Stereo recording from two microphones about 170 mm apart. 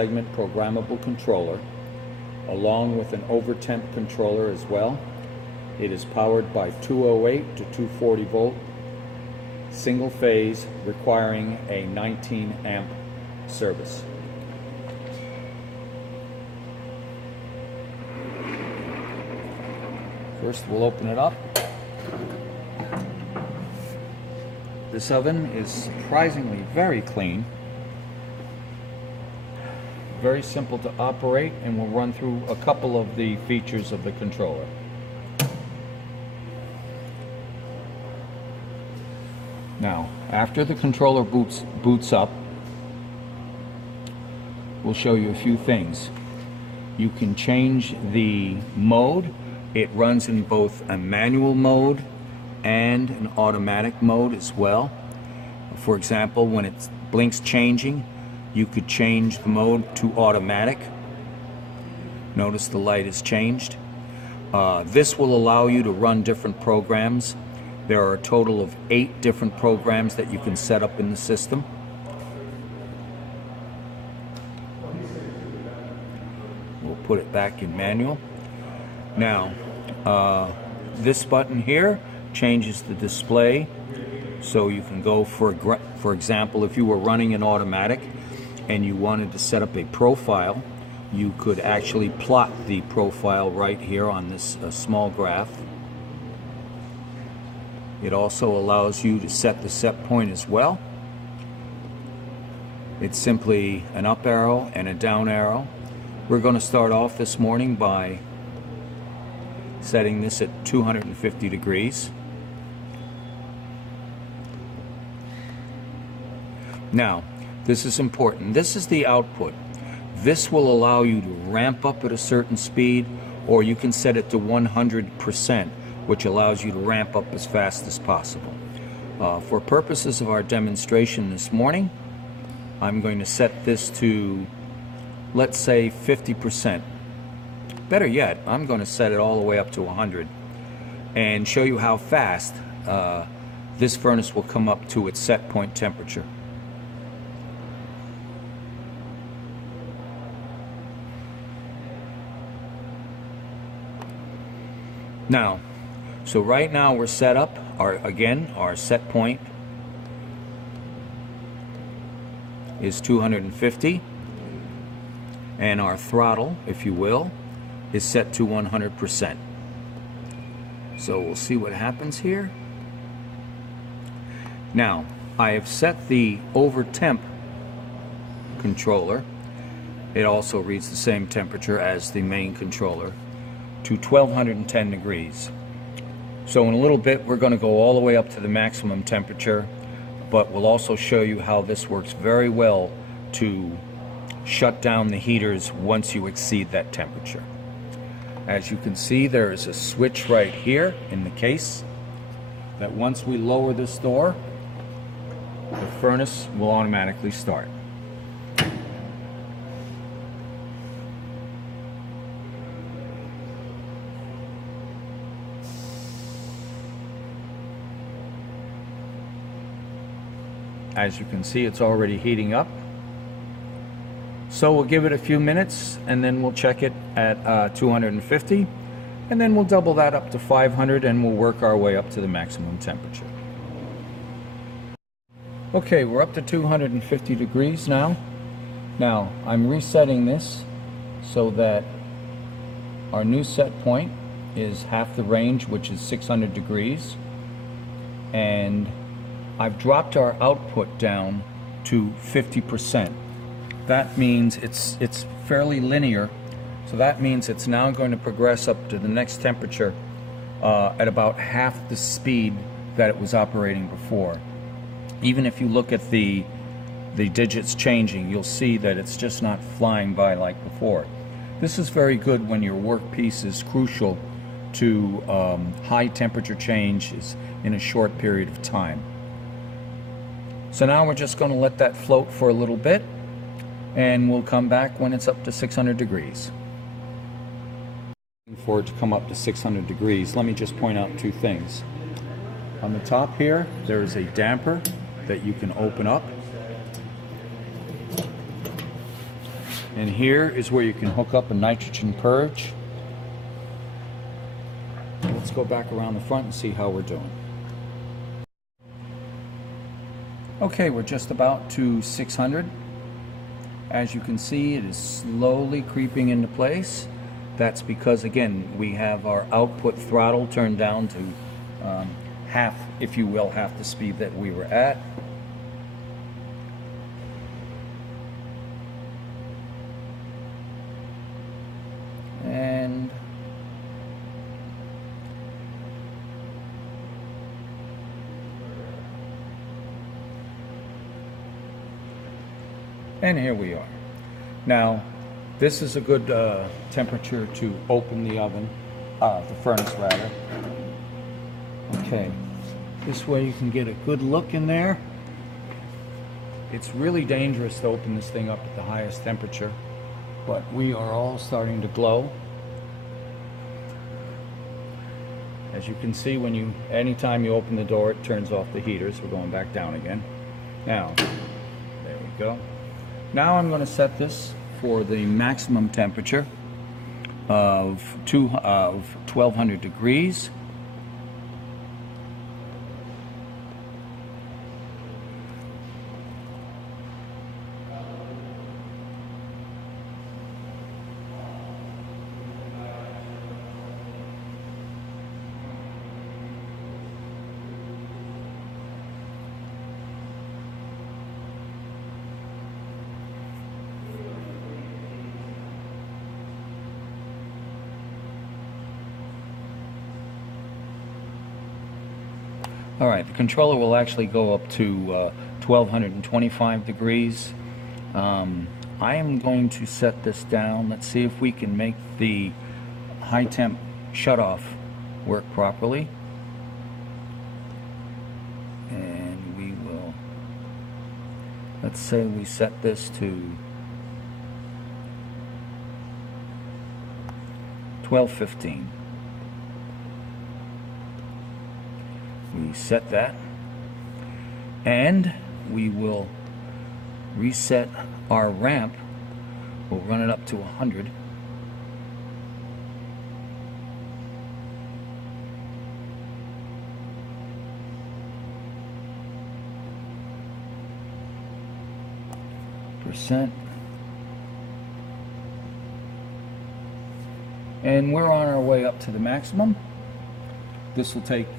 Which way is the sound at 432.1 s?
55° left (ahead or behind).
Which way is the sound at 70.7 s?
50° left (ahead or behind).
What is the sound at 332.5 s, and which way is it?
Mantra, 60° left (ahead or behind).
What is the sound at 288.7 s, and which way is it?
Speech, 40° left (ahead or behind).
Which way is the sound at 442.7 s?
55° left (ahead or behind).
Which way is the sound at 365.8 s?
45° left (ahead or behind).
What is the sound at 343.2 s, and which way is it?
Speech, 60° left (ahead or behind).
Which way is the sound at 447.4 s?
60° left (ahead or behind).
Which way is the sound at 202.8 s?
45° left (ahead or behind).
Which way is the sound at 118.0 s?
60° left (ahead or behind).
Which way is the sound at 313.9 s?
55° left (ahead or behind).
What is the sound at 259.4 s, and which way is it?
Speech, 60° left (ahead or behind).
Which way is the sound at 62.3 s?
50° left (ahead or behind).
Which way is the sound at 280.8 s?
60° left (ahead or behind).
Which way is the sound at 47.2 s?
30° left (ahead or behind).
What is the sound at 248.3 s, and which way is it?
A man's voice, 40° left (ahead or behind).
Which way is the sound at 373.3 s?
55° left (ahead or behind).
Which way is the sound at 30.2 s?
45° left (ahead or behind).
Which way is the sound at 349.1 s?
20° left (ahead or behind).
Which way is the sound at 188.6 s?
60° left (ahead or behind).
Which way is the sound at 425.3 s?
50° left (ahead or behind).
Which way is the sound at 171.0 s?
55° left (ahead or behind).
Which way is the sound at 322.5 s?
55° left (ahead or behind).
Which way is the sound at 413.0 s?
50° left (ahead or behind).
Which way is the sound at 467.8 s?
50° left (ahead or behind).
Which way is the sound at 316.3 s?
60° left (ahead or behind).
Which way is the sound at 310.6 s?
55° left (ahead or behind).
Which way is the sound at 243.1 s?
30° left (ahead or behind).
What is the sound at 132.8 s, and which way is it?
A man's voice, 55° left (ahead or behind).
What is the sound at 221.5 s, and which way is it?
A man's voice, 60° left (ahead or behind).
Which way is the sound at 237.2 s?
35° left (ahead or behind).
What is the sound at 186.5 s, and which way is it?
Speech, 60° left (ahead or behind).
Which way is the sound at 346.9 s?
35° left (ahead or behind).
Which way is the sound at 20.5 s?
45° left (ahead or behind).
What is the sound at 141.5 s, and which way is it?
Speech, 55° left (ahead or behind).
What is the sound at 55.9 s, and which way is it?
Speech, 50° left (ahead or behind).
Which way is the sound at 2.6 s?
45° left (ahead or behind).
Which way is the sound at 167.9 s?
50° left (ahead or behind).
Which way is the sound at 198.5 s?
55° left (ahead or behind).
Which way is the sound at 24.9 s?
65° left (ahead or behind).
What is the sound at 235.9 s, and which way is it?
Speech, 60° left (ahead or behind).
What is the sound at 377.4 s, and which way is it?
Speech, 55° left (ahead or behind).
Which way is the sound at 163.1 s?
50° left (ahead or behind).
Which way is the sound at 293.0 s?
45° left (ahead or behind).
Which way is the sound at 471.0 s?
60° left (ahead or behind).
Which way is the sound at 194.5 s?
55° left (ahead or behind).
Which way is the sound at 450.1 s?
55° left (ahead or behind).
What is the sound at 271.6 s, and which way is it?
Speech, 55° left (ahead or behind).